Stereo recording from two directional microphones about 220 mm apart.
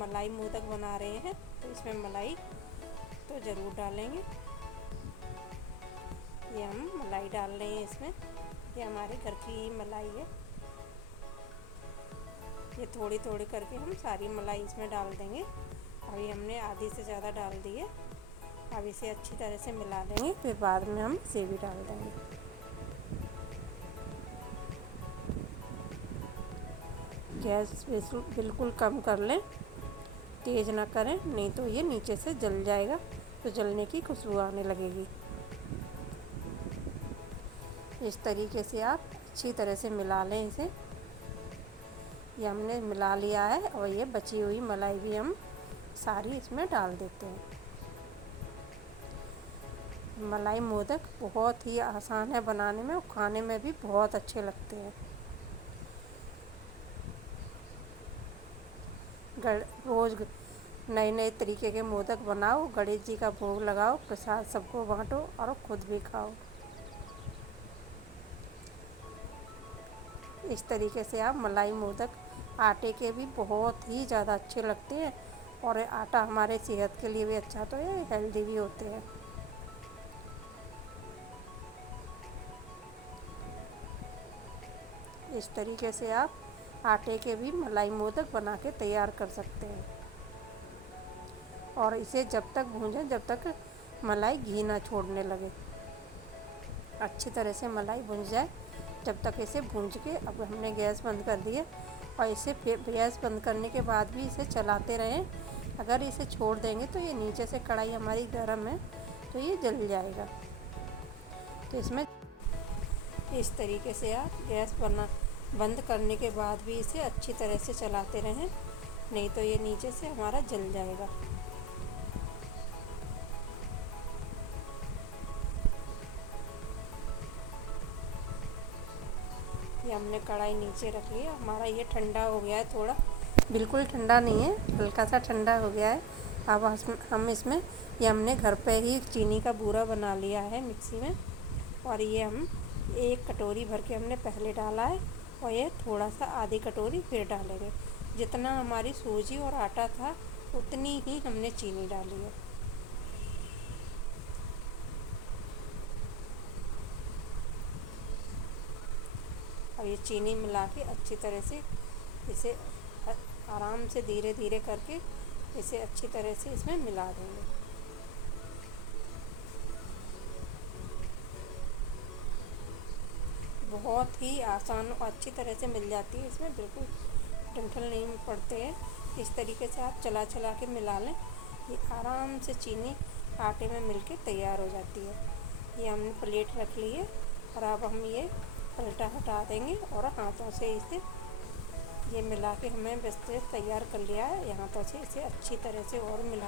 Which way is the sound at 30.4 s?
20° right (ahead or behind).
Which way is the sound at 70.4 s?
15° right (ahead or behind).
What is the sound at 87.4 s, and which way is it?
Speech, 15° right (ahead or behind).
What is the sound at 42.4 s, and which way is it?
A woman's voice, 20° right (ahead or behind).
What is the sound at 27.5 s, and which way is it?
A woman's voice, 20° right (ahead or behind).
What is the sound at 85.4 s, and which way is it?
A woman's voice, 15° right (ahead or behind).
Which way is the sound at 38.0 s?
20° right (ahead or behind).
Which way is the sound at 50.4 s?
15° right (ahead or behind).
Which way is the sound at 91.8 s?
15° right (ahead or behind).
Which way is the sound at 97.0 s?
15° right (ahead or behind).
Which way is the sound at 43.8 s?
15° right (ahead or behind).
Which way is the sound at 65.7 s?
20° right (ahead or behind).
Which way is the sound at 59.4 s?
15° right (ahead or behind).